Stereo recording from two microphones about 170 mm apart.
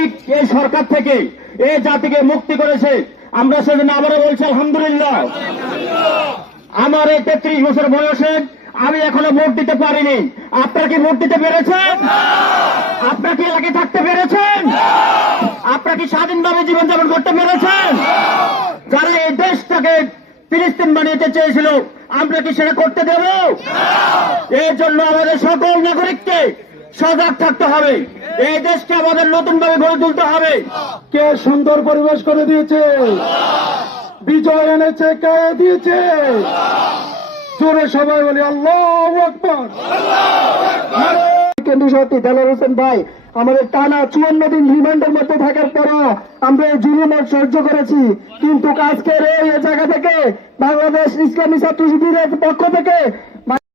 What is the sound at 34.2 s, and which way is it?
Speech, 40° left (ahead or behind).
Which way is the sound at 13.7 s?
50° left (ahead or behind).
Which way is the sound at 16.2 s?
45° left (ahead or behind).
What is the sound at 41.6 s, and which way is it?
A man's voice, 20° left (ahead or behind).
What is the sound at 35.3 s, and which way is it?
Mantra, 20° left (ahead or behind).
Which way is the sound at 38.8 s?
20° left (ahead or behind).